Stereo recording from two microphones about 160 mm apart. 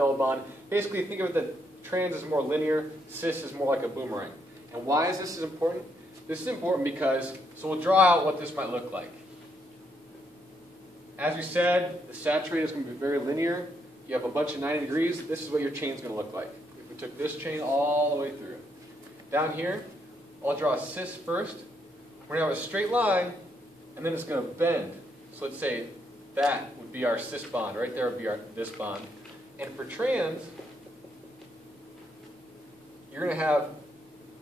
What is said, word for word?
double bond. Basically, think of the trans as more linear, cis is more like a boomerang. And why is this important? This is important because, so we'll draw out what this might look like. As we said, the saturated is going to be very linear. You have a bunch of ninety degrees. This is what your chain is going to look like. If we took this chain all the way through. Down here, I'll draw a cis first. We're going to have a straight line, and then it's going to bend. So let's say that would be our cis bond. Right there would be our, this bond. And for trans, you're going to have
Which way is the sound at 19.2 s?
15° right (ahead or behind).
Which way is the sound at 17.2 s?
15° right (ahead or behind).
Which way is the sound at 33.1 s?
10° right (ahead or behind).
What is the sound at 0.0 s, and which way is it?
A man's voice, 15° right (ahead or behind).